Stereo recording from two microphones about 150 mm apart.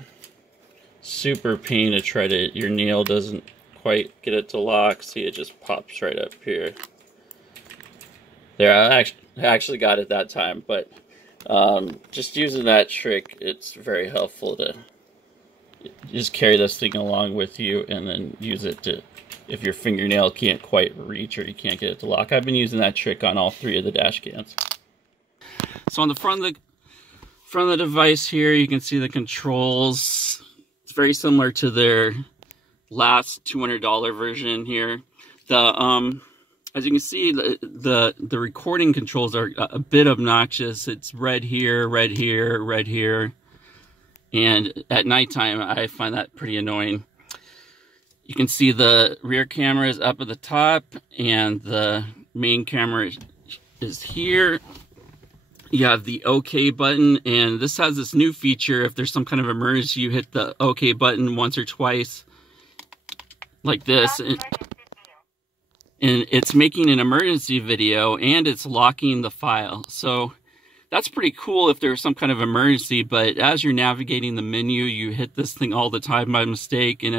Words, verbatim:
super pain to try to, your nail doesn't quite get it to lock. See, it just pops right up here. There, I actually, I actually got it that time, but um, just using that trick, it's very helpful to just carry this thing along with you and then use it to, if your fingernail can't quite reach or you can't get it to lock. I've been using that trick on all three of the dash cams. So on the front of the front of the device here, you can see the controls. It's very similar to their last two hundred dollar version here. The um, as you can see, the, the the recording controls are a bit obnoxious. It's red here, red here, red here, and at nighttime I find that pretty annoying. You can see the rear camera is up at the top, and the main camera is, is here. You have the OK button, and this has this new feature. If there's some kind of emergency, you hit the OK button once or twice, like this, and, and it's making an emergency video, and it's locking the file. So that's pretty cool if there's some kind of emergency, but as you're navigating the menu, you hit this thing all the time by mistake, and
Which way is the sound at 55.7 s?
10° left (ahead or behind).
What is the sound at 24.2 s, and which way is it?
Coin, 10° left (ahead or behind).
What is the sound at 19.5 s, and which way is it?
Speech, 85° left.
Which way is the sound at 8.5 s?
Centre (ahead or behind).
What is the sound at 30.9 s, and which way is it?
Speech, 20° left (ahead or behind).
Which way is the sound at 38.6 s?
15° left (ahead or behind).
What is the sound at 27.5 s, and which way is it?
Speech, 5° left (ahead or behind).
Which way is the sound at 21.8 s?
90° left.